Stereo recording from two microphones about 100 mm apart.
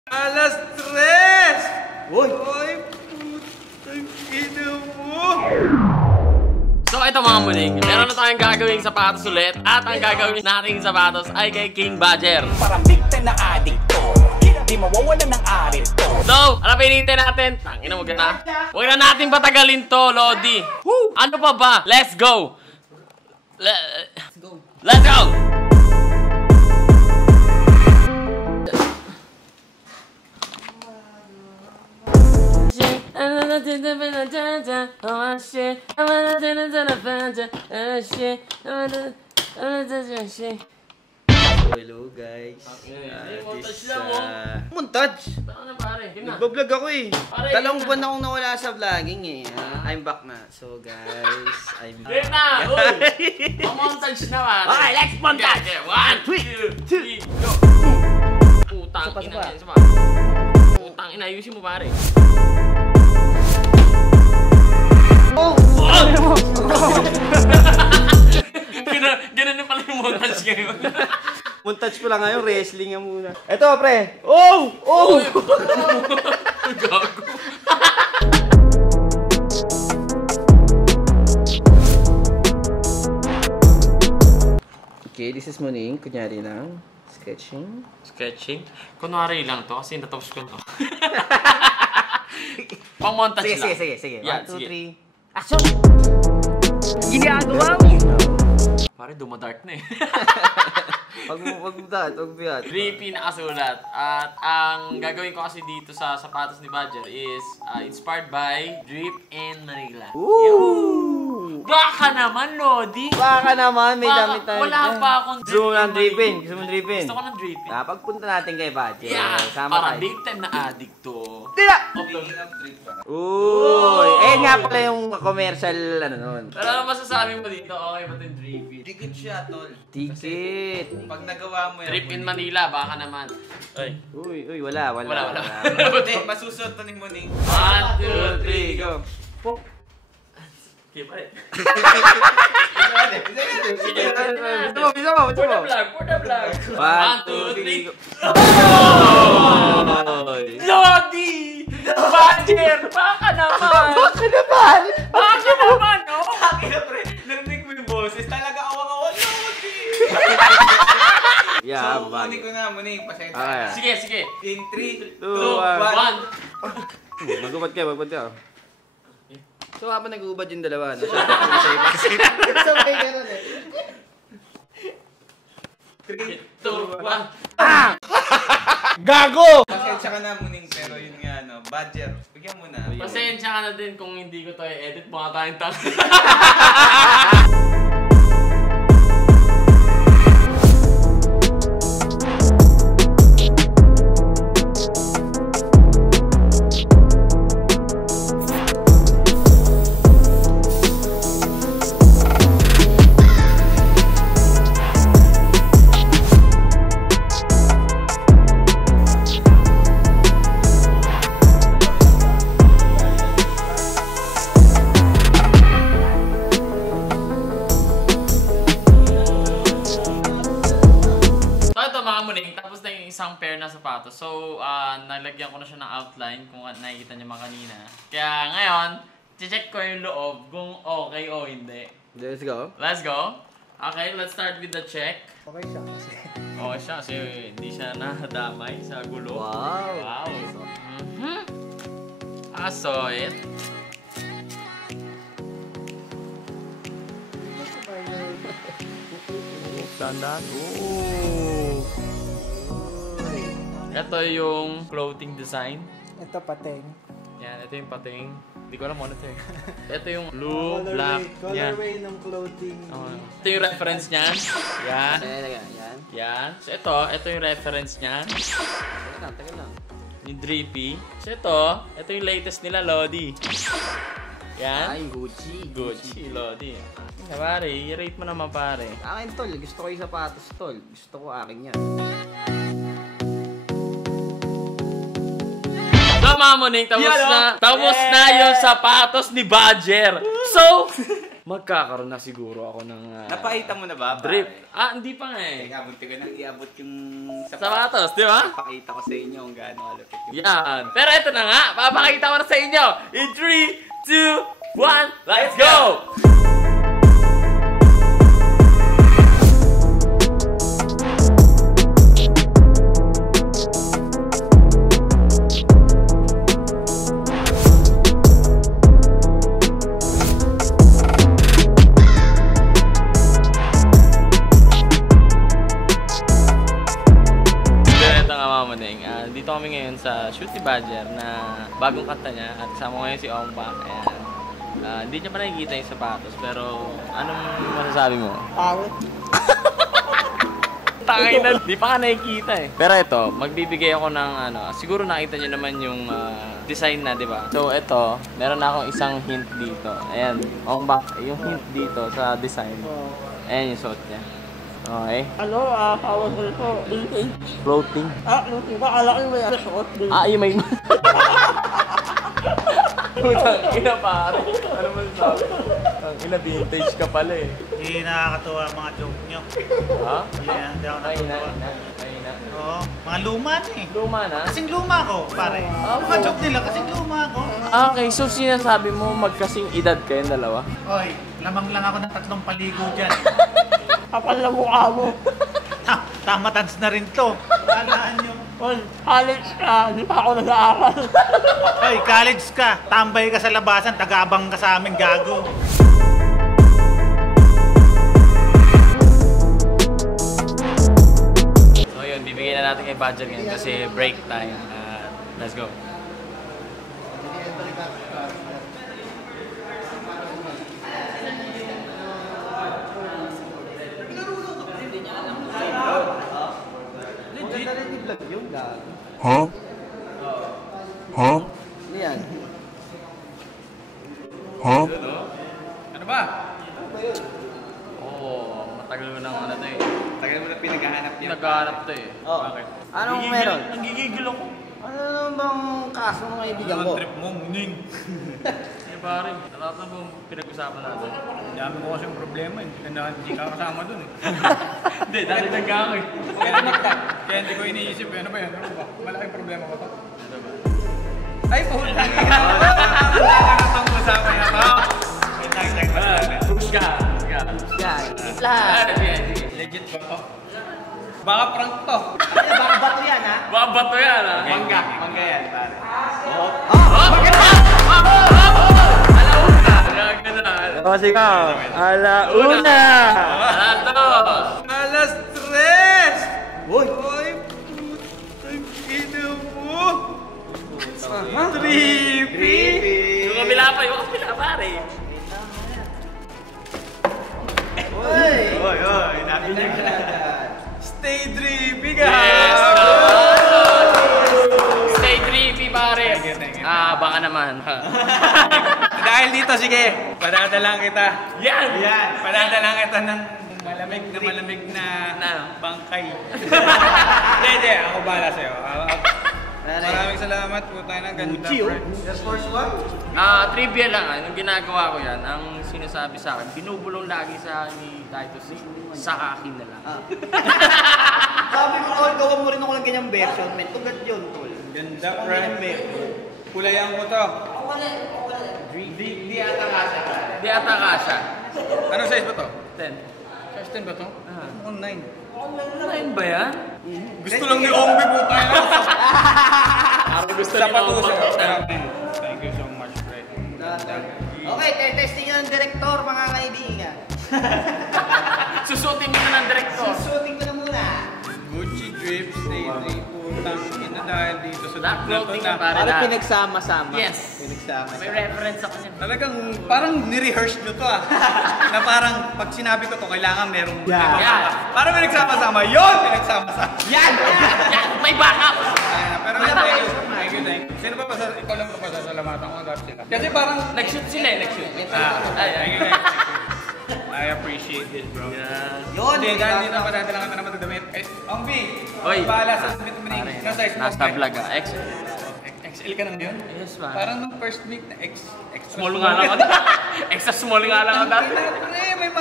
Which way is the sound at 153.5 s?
15° right (ahead or behind).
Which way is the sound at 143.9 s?
5° right (ahead or behind).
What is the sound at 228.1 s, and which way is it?
Speech, 5° left (ahead or behind).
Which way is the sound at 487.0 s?
10° left (ahead or behind).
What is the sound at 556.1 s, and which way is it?
A woman's voice, 50° left (ahead or behind).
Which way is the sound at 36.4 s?
15° right (ahead or behind).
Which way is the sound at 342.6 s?
35° left (ahead or behind).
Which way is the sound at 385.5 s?
Centre (ahead or behind).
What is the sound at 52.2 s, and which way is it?
Speech, centre (ahead or behind).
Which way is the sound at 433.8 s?
10° right (ahead or behind).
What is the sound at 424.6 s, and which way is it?
Mantra, centre (ahead or behind).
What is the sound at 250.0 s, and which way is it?
Speech, 35° left (ahead or behind).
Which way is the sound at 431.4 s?
10° right (ahead or behind).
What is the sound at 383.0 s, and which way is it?
Speech, 5° left (ahead or behind).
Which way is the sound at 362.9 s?
20° left (ahead or behind).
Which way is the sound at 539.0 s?
45° left (ahead or behind).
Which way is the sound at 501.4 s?
10° right (ahead or behind).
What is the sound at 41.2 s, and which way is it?
Speech, centre (ahead or behind).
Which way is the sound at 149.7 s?
Centre (ahead or behind).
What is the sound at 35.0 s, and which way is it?
Female singing, centre (ahead or behind).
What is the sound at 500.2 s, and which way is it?
A man's voice, 15° left (ahead or behind).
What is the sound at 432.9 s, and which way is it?
A man's voice, 15° left (ahead or behind).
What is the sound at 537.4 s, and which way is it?
A man's voice, 10° left (ahead or behind).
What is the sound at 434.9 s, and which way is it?
A man's voice, 25° left (ahead or behind).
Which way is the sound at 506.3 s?
15° right (ahead or behind).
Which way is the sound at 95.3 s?
Centre (ahead or behind).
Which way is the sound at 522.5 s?
40° left (ahead or behind).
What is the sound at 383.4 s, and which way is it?
Snicker, 20° left (ahead or behind).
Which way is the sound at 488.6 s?
30° left (ahead or behind).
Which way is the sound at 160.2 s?
10° right (ahead or behind).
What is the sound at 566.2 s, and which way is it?
A man's voice, 5° left (ahead or behind).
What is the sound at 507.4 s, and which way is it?
A man's voice, 10° left (ahead or behind).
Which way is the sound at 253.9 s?
35° left (ahead or behind).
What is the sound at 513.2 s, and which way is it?
A man's voice, 15° right (ahead or behind).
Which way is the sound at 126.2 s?
25° right (ahead or behind).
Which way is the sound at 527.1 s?
15° right (ahead or behind).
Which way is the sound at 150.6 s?
5° left (ahead or behind).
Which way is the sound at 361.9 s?
Centre (ahead or behind).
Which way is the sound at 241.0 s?
10° left (ahead or behind).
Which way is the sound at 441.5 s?
15° left (ahead or behind).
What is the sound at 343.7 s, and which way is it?
Speech, 5° right (ahead or behind).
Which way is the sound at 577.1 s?
10° left (ahead or behind).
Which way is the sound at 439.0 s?
5° right (ahead or behind).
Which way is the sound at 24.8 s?
5° left (ahead or behind).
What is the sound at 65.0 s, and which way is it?
Speech, centre (ahead or behind).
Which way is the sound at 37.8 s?
10° right (ahead or behind).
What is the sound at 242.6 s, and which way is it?
Speech, 5° left (ahead or behind).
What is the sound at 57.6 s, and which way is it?
Music, centre (ahead or behind).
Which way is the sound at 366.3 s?
30° left (ahead or behind).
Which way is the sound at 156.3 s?
15° left (ahead or behind).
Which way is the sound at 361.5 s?
15° left (ahead or behind).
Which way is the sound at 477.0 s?
5° left (ahead or behind).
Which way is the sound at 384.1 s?
10° right (ahead or behind).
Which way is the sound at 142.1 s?
5° right (ahead or behind).